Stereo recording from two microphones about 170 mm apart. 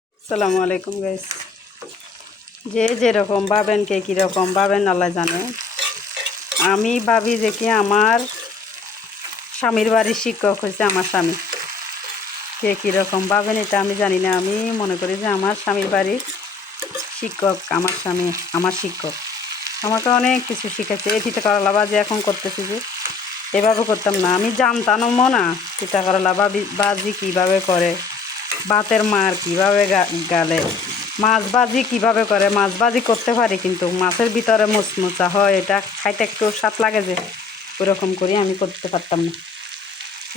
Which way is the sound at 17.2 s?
5° left (ahead or behind).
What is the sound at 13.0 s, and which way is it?
Speech, 20° left (ahead or behind).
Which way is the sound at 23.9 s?
25° left (ahead or behind).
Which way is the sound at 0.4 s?
5° left (ahead or behind).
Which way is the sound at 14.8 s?
25° left (ahead or behind).